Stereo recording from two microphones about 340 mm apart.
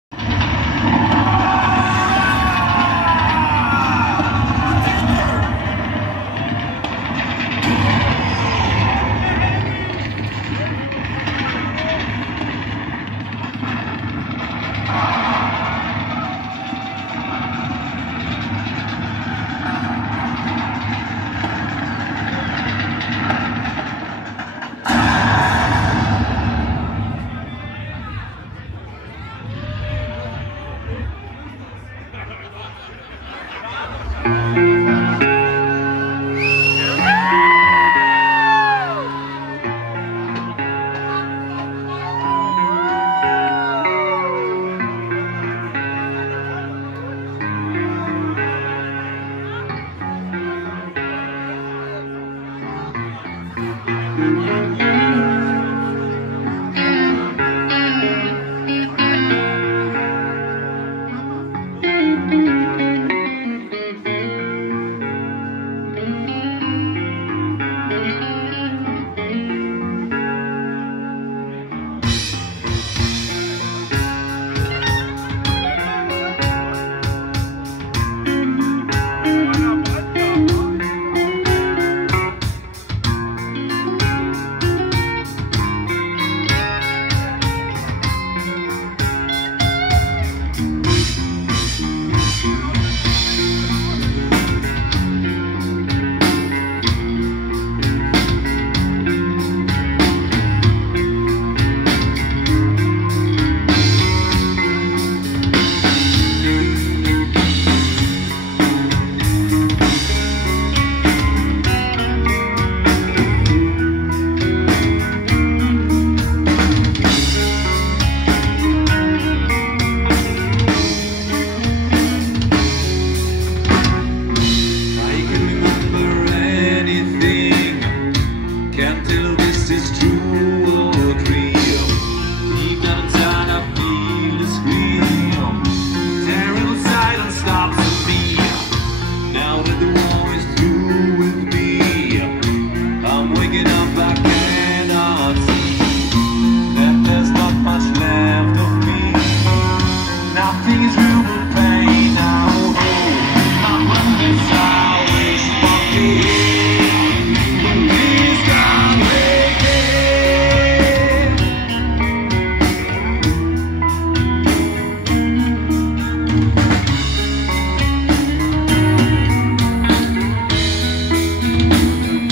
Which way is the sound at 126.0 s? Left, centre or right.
Right.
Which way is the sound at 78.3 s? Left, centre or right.
Right.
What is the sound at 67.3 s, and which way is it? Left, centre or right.
Music, right.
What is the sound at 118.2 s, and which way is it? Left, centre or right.
Music, right.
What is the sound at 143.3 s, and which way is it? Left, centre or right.
Music, right.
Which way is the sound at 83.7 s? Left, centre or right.
Centre.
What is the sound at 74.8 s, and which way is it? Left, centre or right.
Music, right.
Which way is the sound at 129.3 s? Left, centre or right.
Right.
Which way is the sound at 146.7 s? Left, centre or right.
Centre.